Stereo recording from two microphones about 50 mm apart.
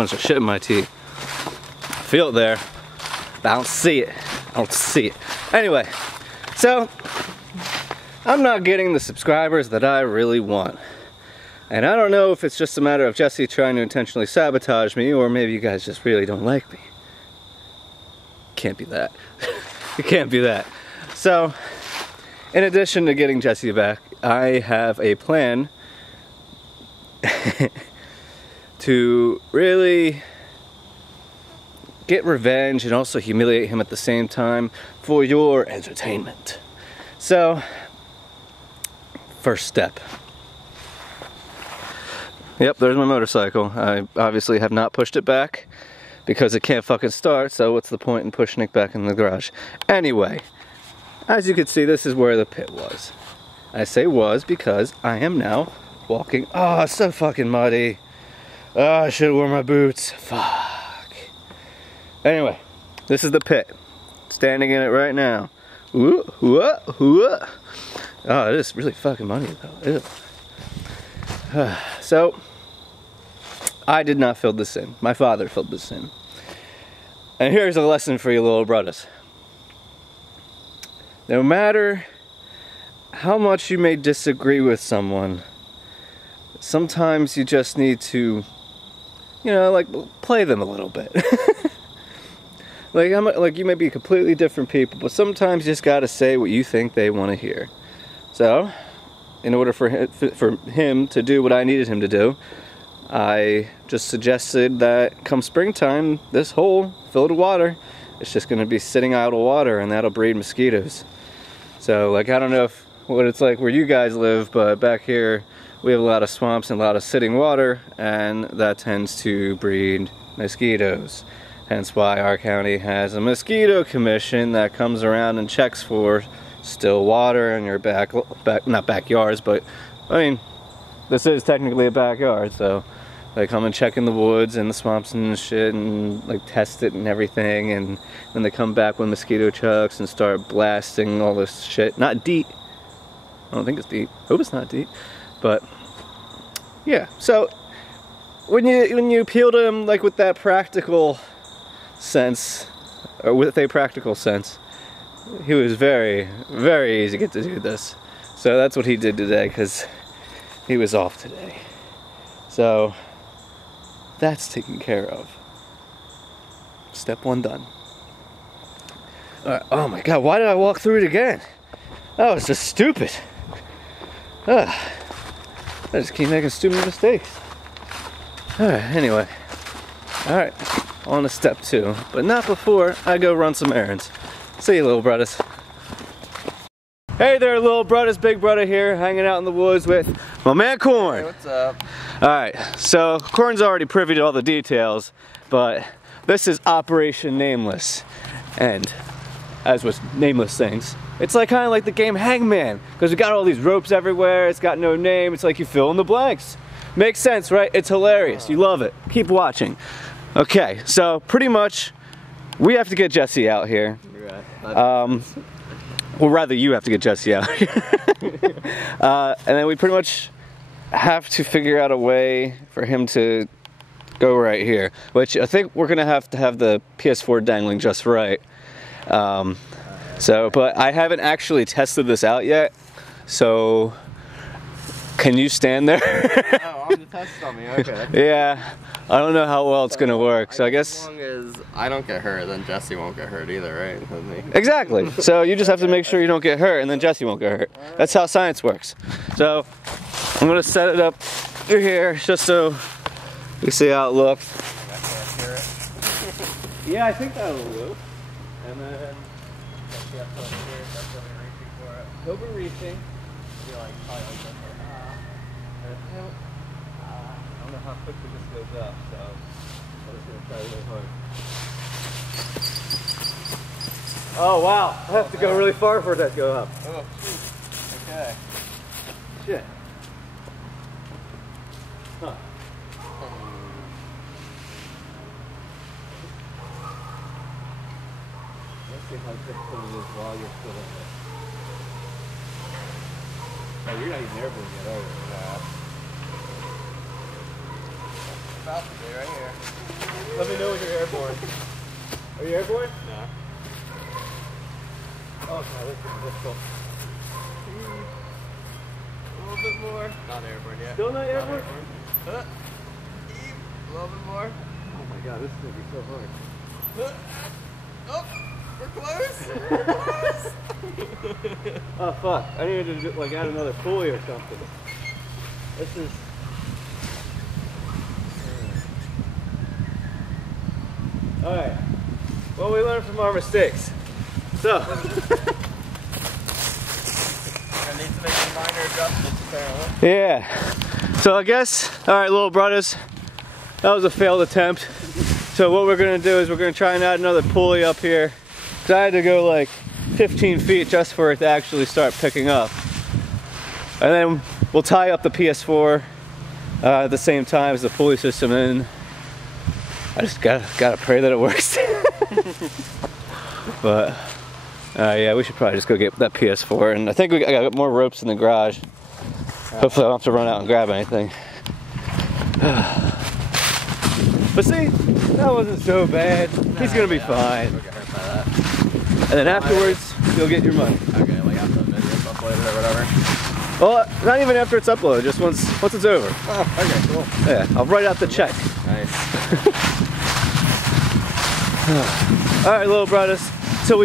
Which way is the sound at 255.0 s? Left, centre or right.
Right.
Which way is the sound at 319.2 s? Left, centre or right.
Centre.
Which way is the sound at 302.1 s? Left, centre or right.
Left.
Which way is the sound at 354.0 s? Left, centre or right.
Centre.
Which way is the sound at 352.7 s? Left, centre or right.
Centre.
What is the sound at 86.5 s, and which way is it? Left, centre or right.
Speech, centre.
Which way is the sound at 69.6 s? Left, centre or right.
Centre.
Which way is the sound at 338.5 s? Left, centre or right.
Right.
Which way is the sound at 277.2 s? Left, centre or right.
Left.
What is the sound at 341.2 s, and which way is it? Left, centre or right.
Speech, centre.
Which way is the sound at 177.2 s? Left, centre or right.
Centre.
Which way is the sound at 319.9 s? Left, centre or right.
Centre.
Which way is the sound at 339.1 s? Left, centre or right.
Centre.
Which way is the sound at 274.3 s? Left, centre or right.
Left.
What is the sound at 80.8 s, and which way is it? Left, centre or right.
Cricket, centre.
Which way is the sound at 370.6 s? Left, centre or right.
Centre.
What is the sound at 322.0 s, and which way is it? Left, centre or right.
Speech, left.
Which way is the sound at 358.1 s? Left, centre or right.
Centre.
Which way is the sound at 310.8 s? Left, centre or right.
Centre.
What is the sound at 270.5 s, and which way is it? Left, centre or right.
Speech, centre.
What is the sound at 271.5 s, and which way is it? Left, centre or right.
Mouse, centre.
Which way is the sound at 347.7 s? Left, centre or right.
Centre.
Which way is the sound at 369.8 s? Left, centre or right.
Centre.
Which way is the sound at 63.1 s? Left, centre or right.
Left.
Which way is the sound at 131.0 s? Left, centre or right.
Left.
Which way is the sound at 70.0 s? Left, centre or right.
Centre.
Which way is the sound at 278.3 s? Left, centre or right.
Left.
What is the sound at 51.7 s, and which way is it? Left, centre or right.
Speech, left.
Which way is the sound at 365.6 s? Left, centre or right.
Left.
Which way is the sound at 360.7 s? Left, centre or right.
Centre.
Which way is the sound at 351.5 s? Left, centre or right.
Centre.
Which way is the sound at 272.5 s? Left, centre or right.
Centre.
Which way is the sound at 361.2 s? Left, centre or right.
Centre.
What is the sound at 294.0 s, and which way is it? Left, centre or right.
Speech, centre.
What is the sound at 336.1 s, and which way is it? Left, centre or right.
Walk, right.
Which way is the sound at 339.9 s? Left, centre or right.
Left.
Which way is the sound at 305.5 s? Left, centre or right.
Left.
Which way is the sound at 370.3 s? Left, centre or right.
Left.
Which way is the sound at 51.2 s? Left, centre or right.
Left.